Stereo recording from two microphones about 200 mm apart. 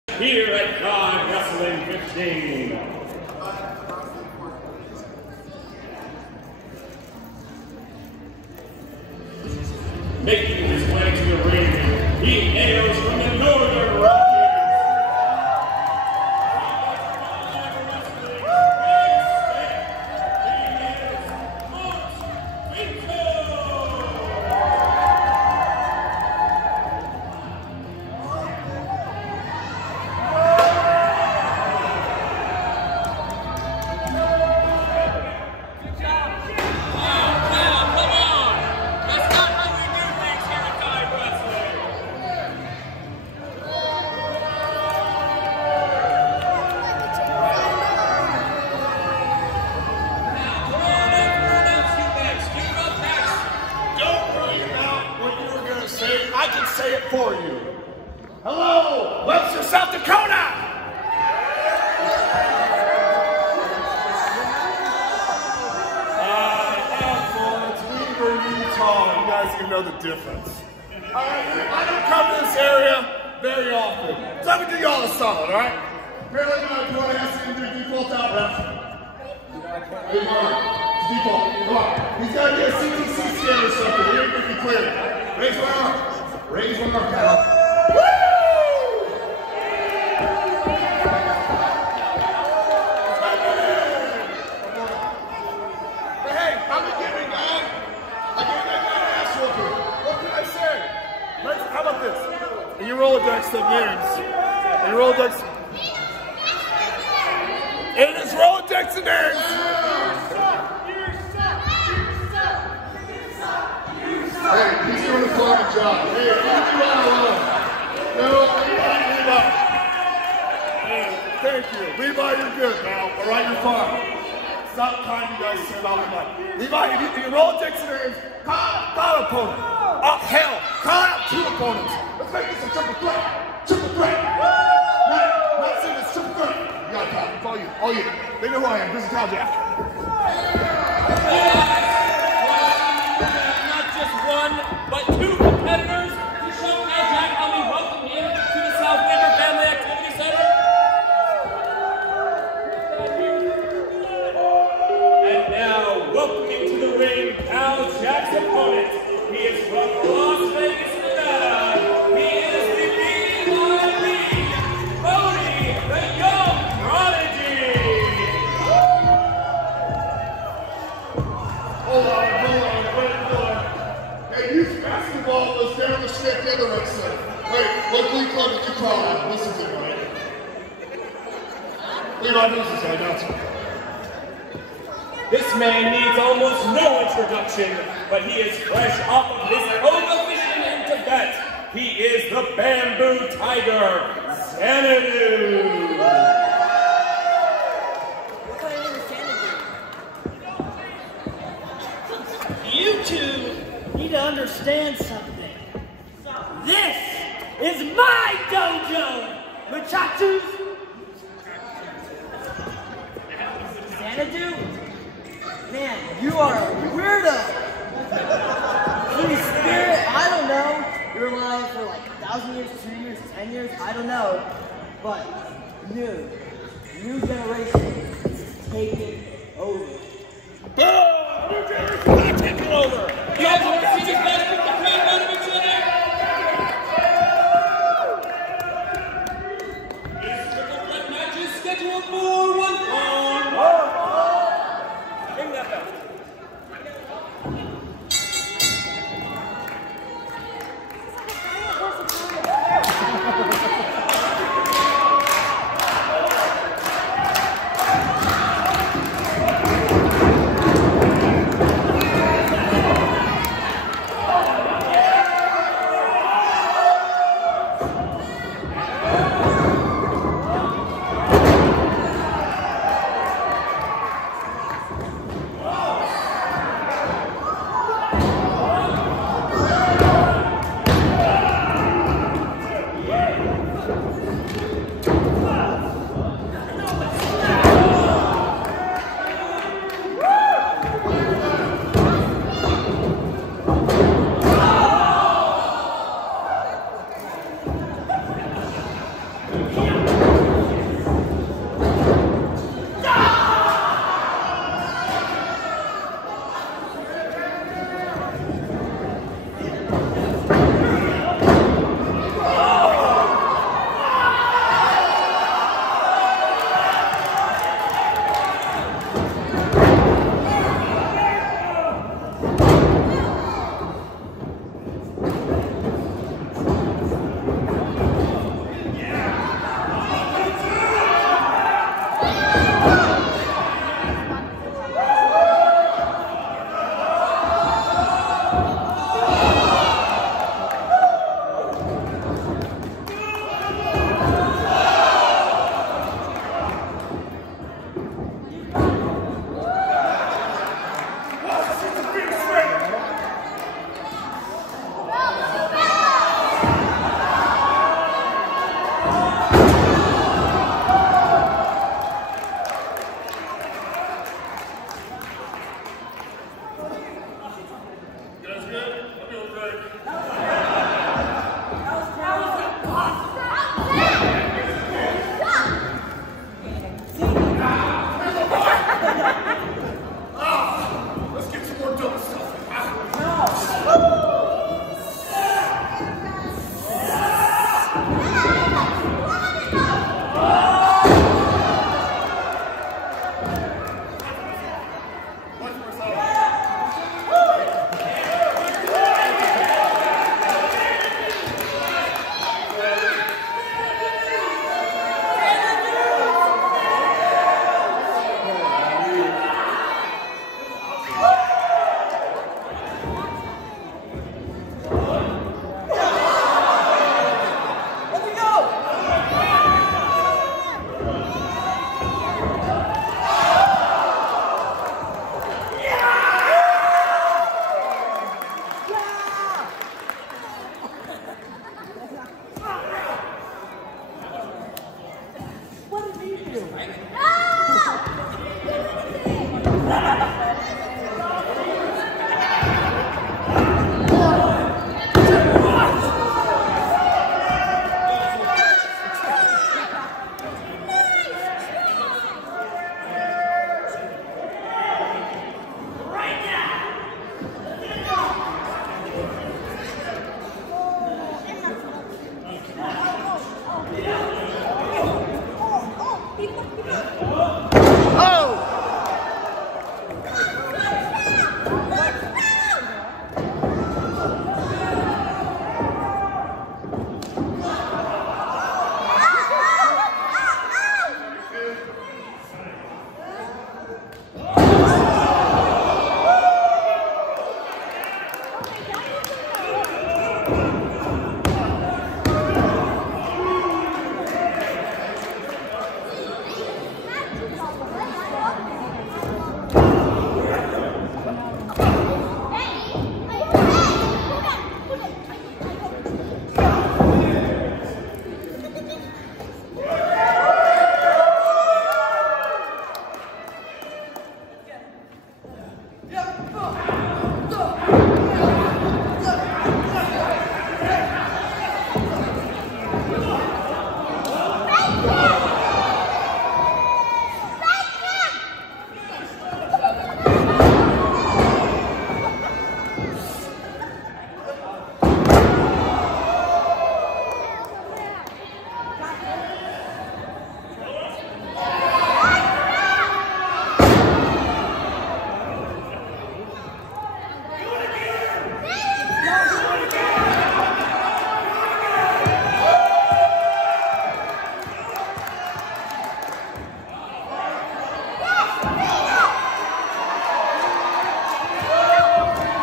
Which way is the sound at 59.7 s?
5° left (ahead or behind).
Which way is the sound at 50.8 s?
50° left (ahead or behind).